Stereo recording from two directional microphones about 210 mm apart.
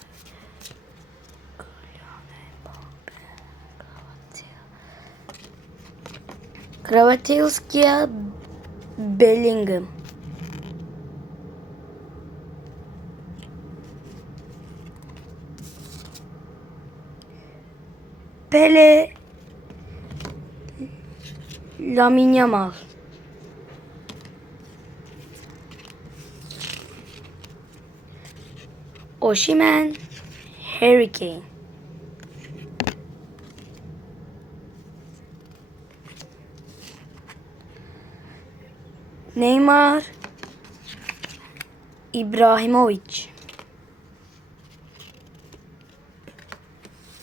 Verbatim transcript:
Kvaratskhelia Bellingham. Pele Lamine Yamal. Osimhen Harry Kane. Neymar İbrahimovic.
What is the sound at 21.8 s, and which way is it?
A woman's voice, 10° right (ahead or behind).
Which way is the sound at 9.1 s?
15° right (ahead or behind).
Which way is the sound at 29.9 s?
Centre (ahead or behind).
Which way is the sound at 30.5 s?
10° right (ahead or behind).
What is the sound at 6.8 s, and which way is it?
Speech, 20° right (ahead or behind).